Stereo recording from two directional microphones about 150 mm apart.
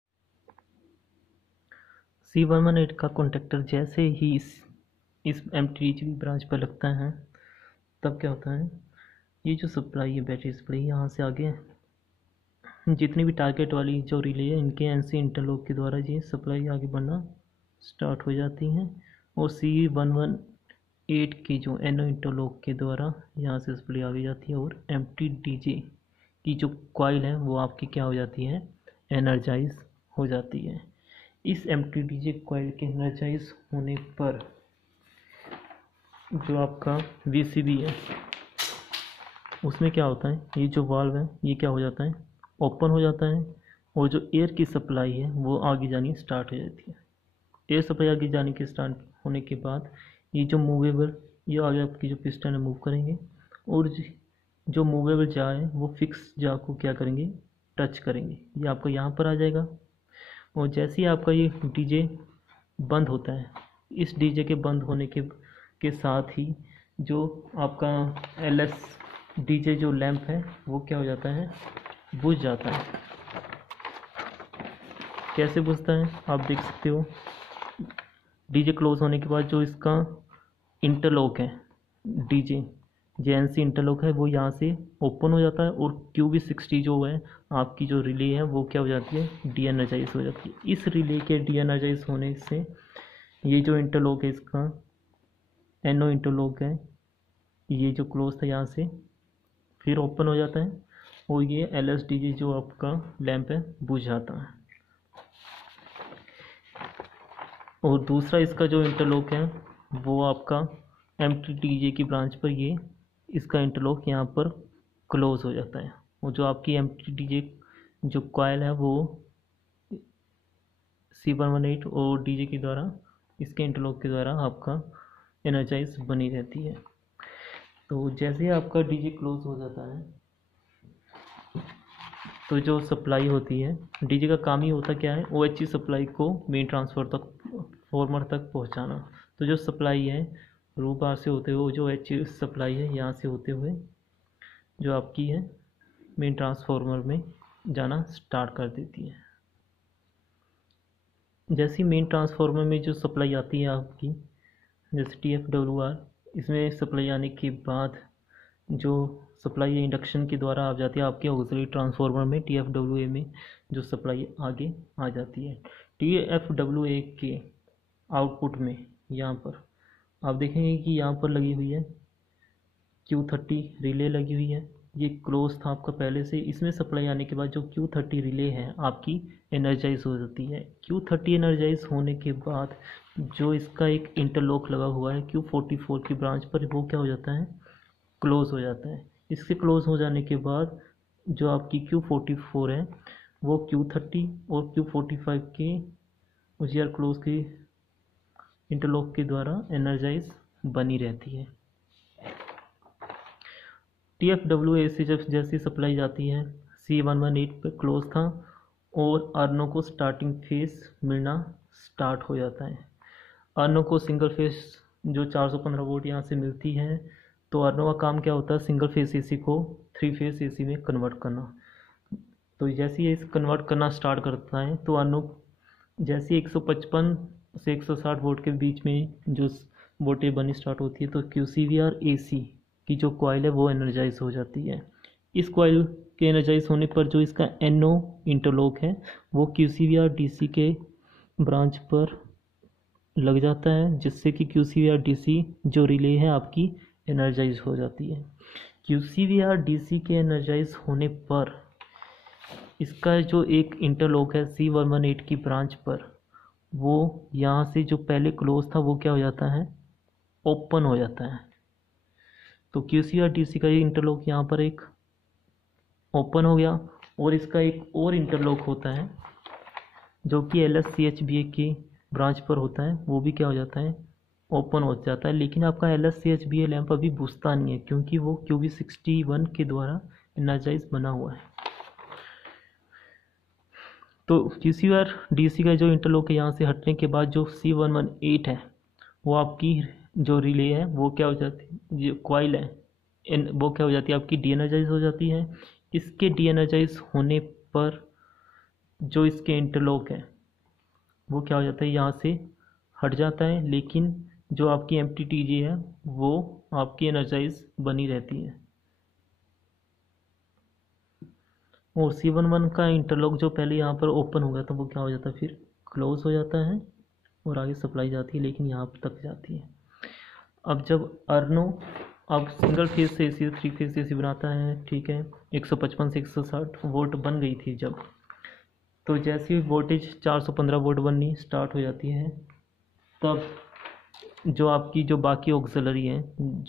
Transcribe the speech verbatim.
सी one one eight का contactor जैसे ही इस इस M T T V branch पर लगता है तब क्या होता है, ये जो सप्लाई है बैटरी सप्लाई यहाँ से आगे जितनी भी टारगेट वाली जो रिले है इनके एन सी इंटरलॉक के द्वारा ये सप्लाई आगे बढ़ना स्टार्ट हो जाती है और सी वन वन एट के जो एन ओ इंटरलॉक के द्वारा यहाँ से सप्लाई आगे जाती है और एम टी डी जे की जो कॉइल है वो आपकी क्या हो जाती है, एनर्जाइज हो जाती है। इस M T D J coil के एनर्जाइज होने पर जो आपका वी सी बी है उसमें क्या होता है, ये जो वाल्व है ये क्या हो जाता है, ओपन हो जाता है और जो एयर की सप्लाई है वो आगे जानी स्टार्ट हो जाती है। एयर सप्लाई आगे जाने के स्टार्ट होने के बाद ये जो मूवेबल ये आगे आपकी जो पिस्टन है मूव करेंगे और जो मूवेबल जा है वो फिक्स जा को क्या करेंगे, टच करेंगे। ये आपका यहाँ पर आ जाएगा और जैसे ही आपका ये डीजे बंद होता है, इस डीजे के बंद होने के के साथ ही जो आपका एल एस डीजे जो लैंप है वो क्या हो जाता है, बुझ जाता है। कैसे बुझता है आप देख सकते हो, डीजे क्लोज होने के बाद जो इसका इंटरलॉक है डीजे जे एन सी इंटरलॉक है वो यहाँ से ओपन हो जाता है और क्यू बी सिक्सटी जो है आपकी जो रिले है वो क्या हो जाती है, डी एनर्जाइज हो जाती है। इस रिले के डी एनर्जाइज होने से ये जो इंटरलॉक है इसका एन ओ इंटरलॉक है ये जो क्लोज था यहाँ से फिर ओपन हो जाता है और ये एल एस डी जे जो आपका लैंप है बुझ जाता है। और दूसरा इसका जो इंटरलॉक है वो आपका एम टी डी जे की ब्रांच पर ये इसका इंटरलॉक यहाँ पर क्लोज हो जाता है और जो आपकी एम टी डी जे जो कॉइल है वो सी वन वन एट और डी जे के द्वारा इसके इंटरलॉक के द्वारा आपका एनर्जाइज बनी रहती है। तो जैसे आपका डी जे क्लोज हो जाता है तो जो सप्लाई होती है, डीजे का काम ही होता क्या है, ओ एच ई सप्लाई को मेन ट्रांसफर तक फॉर्मर तक पहुंचाना। तो जो सप्लाई है रू बार से होते हुए जो एच ई सप्लाई है यहाँ से होते हुए जो आपकी है मेन ट्रांसफार्मर में जाना स्टार्ट कर देती है। जैसी मेन ट्रांसफार्मर में जो सप्लाई आती है आपकी जैसे टी एफ डब्ल्यू आर, इसमें सप्लाई आने के बाद जो सप्लाई इंडक्शन के द्वारा आ जाती है आपके ऑक्सिलरी ट्रांसफार्मर में टी एफ डब्ल्यू ए में जो सप्लाई आगे आ जाती है। टी एफ डब्ल्यू ए के आउटपुट में यहाँ पर आप देखेंगे कि यहाँ पर लगी हुई है क्यू थर्टी रिले लगी हुई है, ये क्लोज था आपका पहले से। इसमें सप्लाई आने के बाद जो क्यू थर्टी रिले है आपकी एनर्जाइज हो जाती है। क्यू थर्टी एनर्जाइज होने के बाद जो इसका एक इंटरलॉक लगा हुआ है क्यू फोर्टी फोर की ब्रांच पर, वो क्या हो जाता है, क्लोज हो जाता है। इसके क्लोज हो जाने के बाद जो आपकी क्यू फोर्टी फोर है वो क्यू थर्टी और क्यू फोर्टी फाइव के उजियर क्लोज की इंटरलॉक के द्वारा एनर्जाइज बनी रहती है। टी एफ डब्ल्यू ए से जब जैसी सप्लाई जाती है सी वन वन एट पे क्लोज था और अर्नो को स्टार्टिंग फेस मिलना स्टार्ट हो जाता है। अर्नो को सिंगल फेस जो चार सौ पंद्रह वोल्ट यहाँ से मिलती है, तो अर्नो का काम क्या होता है, सिंगल फेस एसी को थ्री फेस एसी में कन्वर्ट करना। तो जैसे ये कन्वर्ट करना स्टार्ट करता है तो अर्नो जैसे एक सौ पचपन से एक सौ साठ वोल्ट के बीच में जो वोल्टेज बनी स्टार्ट होती है, तो Q C we R A सी की जो कॉइल है वो एनर्जाइज हो जाती है। इस कॉइल के एनर्जाइज होने पर जो इसका एन ओ इंटरलॉक है वो Q C we R D C के ब्रांच पर लग जाता है, जिससे कि Q C we R D C जो रिले है आपकी एनर्जाइज हो जाती है। Q C we R D C के एनर्जाइज होने पर इसका जो एक इंटरलॉक है सी वन वन एट की ब्रांच पर, वो यहाँ से जो पहले क्लोज था वो क्या हो जाता है, ओपन हो जाता है। तो Q C we R D C का ये इंटरलॉक यहाँ पर एक ओपन हो गया और इसका एक और इंटरलॉक होता है जो कि L S C H B ए की ब्रांच पर होता है, वो भी क्या हो जाता है, ओपन हो जाता है। लेकिन आपका L S C H B ए लैंप अभी बुझता नहीं है क्योंकि वो क्यू बी सिक्सटी वन के द्वारा एनर्जाइज बना हुआ है। तो Q C we R D C का जो इंटरलॉक है यहाँ से हटने के बाद जो सी वन वन एट है वो आपकी जो रिले है वो क्या हो जाती है, जो कॉइल है इन वो क्या हो जाती है, आपकी डी एनर्जाइज हो जाती है। इसके डी एनर्जाइज होने पर जो इसके इंटरलॉक है वो क्या हो जाता है, यहाँ से हट जाता है, लेकिन जो आपकी एम टी टी जी है वो आपकी एनर्जाइज बनी रहती है। और सी वन वन का इंटरलॉक जो पहले यहाँ पर ओपन हो गया था वो क्या हो जाता है, फिर क्लोज हो जाता है और आगे सप्लाई जाती है, लेकिन यहाँ तक जाती है। अब जब अर्नो अब सिंगल फेस से एसी थ्री फेस से एसी बनाता है, ठीक है, एक सौ पचपन से एक सौ साठ वोल्ट बन गई थी जब, तो जैसे ही वोल्टेज चार सौ पंद्रह वोल्ट बननी स्टार्ट हो जाती है, तब जो आपकी जो बाकी ऑक्सिलरी है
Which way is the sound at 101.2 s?
25° right (ahead or behind).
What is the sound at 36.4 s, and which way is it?
Speech, 30° right (ahead or behind).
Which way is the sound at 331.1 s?
20° right (ahead or behind).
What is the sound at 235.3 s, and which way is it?
Speech, 40° right (ahead or behind).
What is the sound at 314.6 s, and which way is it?
Speech, 20° right (ahead or behind).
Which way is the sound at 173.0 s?
25° right (ahead or behind).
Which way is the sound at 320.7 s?
15° right (ahead or behind).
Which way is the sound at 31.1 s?
15° right (ahead or behind).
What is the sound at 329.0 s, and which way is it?
Speech, 20° right (ahead or behind).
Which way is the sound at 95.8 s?
30° right (ahead or behind).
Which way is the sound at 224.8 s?
20° right (ahead or behind).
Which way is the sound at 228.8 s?
45° right (ahead or behind).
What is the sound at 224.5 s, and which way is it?
Speech, 5° right (ahead or behind).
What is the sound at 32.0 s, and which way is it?
Speech, 30° right (ahead or behind).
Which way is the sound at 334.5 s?
10° right (ahead or behind).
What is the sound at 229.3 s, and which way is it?
Speech, 65° right (ahead or behind).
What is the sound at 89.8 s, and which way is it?
Speech, 15° right (ahead or behind).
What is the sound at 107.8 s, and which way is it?
Speech, 15° right (ahead or behind).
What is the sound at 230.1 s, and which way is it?
Speech, 45° right (ahead or behind).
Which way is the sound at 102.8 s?
Centre (ahead or behind).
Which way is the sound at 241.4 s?
55° right (ahead or behind).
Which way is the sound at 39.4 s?
35° right (ahead or behind).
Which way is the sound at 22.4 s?
Centre (ahead or behind).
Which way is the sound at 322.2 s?
5° right (ahead or behind).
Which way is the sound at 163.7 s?
15° right (ahead or behind).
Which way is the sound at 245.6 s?
60° right (ahead or behind).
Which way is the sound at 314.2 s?
10° right (ahead or behind).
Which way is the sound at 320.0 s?
5° left (ahead or behind).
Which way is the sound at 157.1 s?
10° right (ahead or behind).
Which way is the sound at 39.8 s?
10° right (ahead or behind).